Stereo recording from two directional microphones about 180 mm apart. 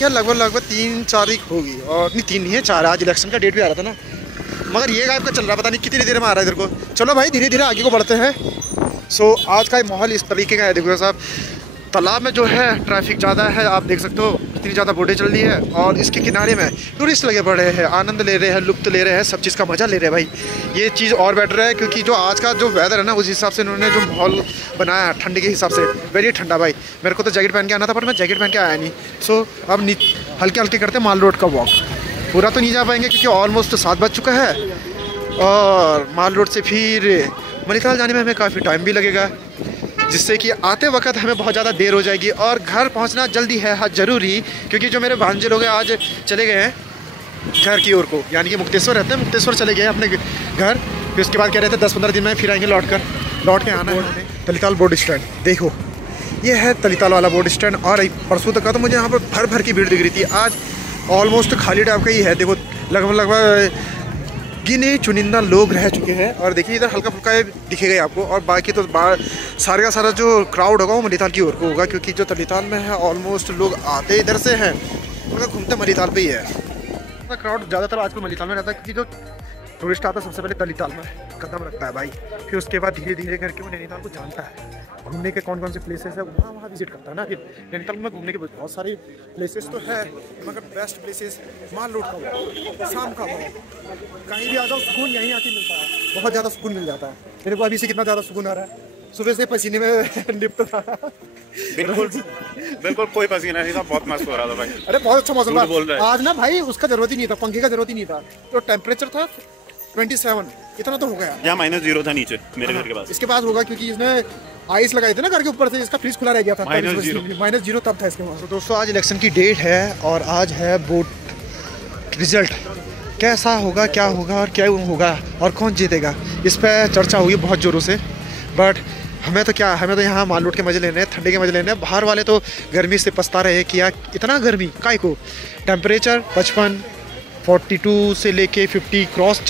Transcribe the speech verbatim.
लगभग लगभग तीन तारीख होगी और नहीं तीन नहीं है चार, आज इलेक्शन का डेट भी आ रहा था ना, मगर ये गायब का चल रहा पता नहीं कितनी देर में आ रहा है इधर को। चलो भाई धीरे धीरे आगे को बढ़ते हैं। सो आज का माहौल इस तरीके का है, देखो साहब तालाब में जो है ट्रैफिक ज़्यादा है, आप देख सकते हो कितनी ज़्यादा बोटें चल रही है और इसके किनारे में टूरिस्ट लगे पड़े हैं, आनंद ले रहे हैं, लुत्फ ले रहे हैं, सब चीज़ का मज़ा ले रहे हैं भाई। ये चीज़ और बेटर है क्योंकि जो आज का जो वेदर है ना उस हिसाब से इन्होंने जो माहौल बनाया है ठंडी के हिसाब से, वेरी ठंडा भाई। मेरे को तो जैकेट पहन के आना था पर मैं जैकेट पहन के आया नहीं। सो अब हल्के हल्के करते माल रोड का वॉक, पूरा तो नहीं जा पाएंगे क्योंकि ऑलमोस्ट सात बज चुका है और माल रोड से फिर मलिताल जाने में हमें काफ़ी टाइम भी लगेगा, जिससे कि आते वक्त हमें बहुत ज़्यादा देर हो जाएगी और घर पहुंचना जल्दी है हाँ ज़रूरी, क्योंकि जो मेरे भांजे लोग हैं आज चले गए हैं घर की ओर को, यानी कि मुक्तेश्वर रहते हैं, मुक्तेश्वर चले गए अपने घर। फिर उसके बाद कह रहे थे दस पंद्रह दिन में फिर आएंगे लौट कर लौट के आना है। तलीताल बोर्ड स्टैंड देखो, ये है तलीताल वाला बोर्ड स्टैंड। और परसों तक का तो मुझे यहाँ पर भर भर की भीड़ दिख रही थी, आज ऑलमोस्ट खाली टाइप का ही है। देखो लगभग लगभग गिने चुनिंदा लोग रह चुके हैं और देखिए इधर हल्का फुल्का दिखेगा आपको, और बाकी तो सारे का सारा जो क्राउड होगा वो मलिताल की ओर को होगा, क्योंकि जो तलीताल में है ऑलमोस्ट लोग आते इधर से हैं मगर घूमते मलिताल पे ही है। क्राउड ज़्यादातर आजकल मलिताल में रहता है क्योंकि जो टूरिस्ट आता है सबसे पहले तलीताल में कदम रखता है भाई, फिर उसके बाद धीरे धीरे करके वो नैनीताल को जानता है, घूमने के कौन कौन से प्लेसेस है वहाँ वहाँ विजिट करता है ना। फिर नैनीताल में घूमने के बहुत सारे प्लेसेस तो है मगर बेस्ट प्लेसेस माल रोड का हुआ, शाम का हुआ, कहीं भी आ जाओ सुकून यहीं आके मिलता है, बहुत ज़्यादा सुकून मिल जाता है। मेरे को अभी से कितना ज़्यादा सुकून आ रहा है, सुबह से पसीने में लिप्त था। बिल्कुल बिल्कुल कोई पसीना नहीं था, बहुत मस्त हो रहा था भाई। अरे बहुत अच्छा मौसम था आज ना भाई, उसका जरूरत ही नहीं था, पंखे का जरूरत ही नहीं था, तो टेम्परेचर था सत्ताईस इतना तो हो गया। यहाँ माइनस जीरो था नीचे मेरे घर के पास, इसके पास होगा क्योंकि इसने आइस लगाए थे ना घर के ऊपर से, इसका फ्रिज खुला रह गया था, माइनस जीरो माइनस जीरो तब था इसके पास। तो दोस्तों आज इलेक्शन की डेट है और आज है वोट रिजल्ट, कैसा होगा क्या होगा और क्या होगा और कौन जीतेगा इस पर चर्चा हुई बहुत ज़ोरों से। बट हमें तो क्या, हमें तो यहाँ माल रोड के मज़े लेने हैं, ठंडे के मज़े लेने हैं। बाहर वाले तो गर्मी से पछता रहे कि यार इतना गर्मी काय को, टेम्परेचर पचपन फोर्टी टू से लेके फिफ्टी क्रॉस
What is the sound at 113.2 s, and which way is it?
Speech, 25° right (ahead or behind).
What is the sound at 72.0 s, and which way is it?
Speech, 20° left (ahead or behind).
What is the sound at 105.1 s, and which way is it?
Speech, 25° right (ahead or behind).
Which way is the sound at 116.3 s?
30° right (ahead or behind).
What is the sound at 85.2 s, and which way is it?
Speech, 20° right (ahead or behind).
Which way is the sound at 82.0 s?
15° right (ahead or behind).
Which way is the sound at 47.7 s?
25° left (ahead or behind).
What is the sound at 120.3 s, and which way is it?
Speech, 25° left (ahead or behind).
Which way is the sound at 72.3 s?
35° left (ahead or behind).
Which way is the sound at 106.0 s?
25° right (ahead or behind).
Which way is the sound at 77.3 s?
5° right (ahead or behind).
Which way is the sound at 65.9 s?
35° left (ahead or behind).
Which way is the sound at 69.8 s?
5° left (ahead or behind).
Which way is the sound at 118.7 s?
20° left (ahead or behind).